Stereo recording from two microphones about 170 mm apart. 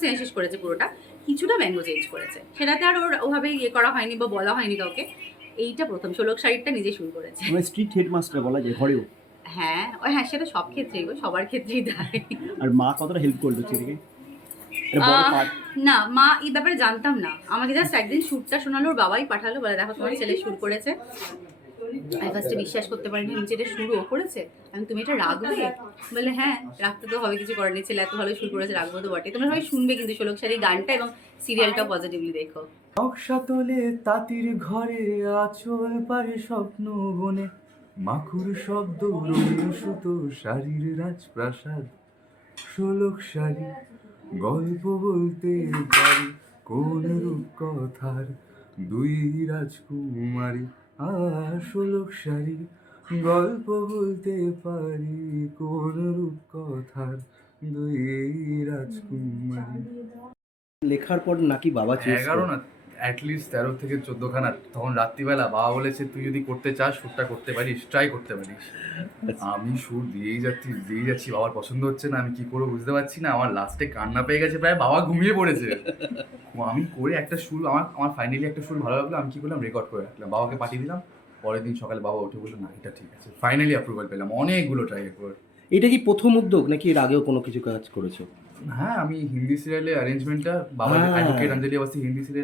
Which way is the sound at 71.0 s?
Centre (ahead or behind).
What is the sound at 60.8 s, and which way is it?
Speech, 50° left (ahead or behind).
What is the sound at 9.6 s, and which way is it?
Speech, 5° right (ahead or behind).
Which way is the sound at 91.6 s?
5° right (ahead or behind).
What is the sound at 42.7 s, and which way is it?
Speech, 10° right (ahead or behind).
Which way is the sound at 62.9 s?
10° right (ahead or behind).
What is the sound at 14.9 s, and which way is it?
Speech, 5° right (ahead or behind).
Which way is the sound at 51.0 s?
5° right (ahead or behind).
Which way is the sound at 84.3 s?
10° left (ahead or behind).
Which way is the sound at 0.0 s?
10° right (ahead or behind).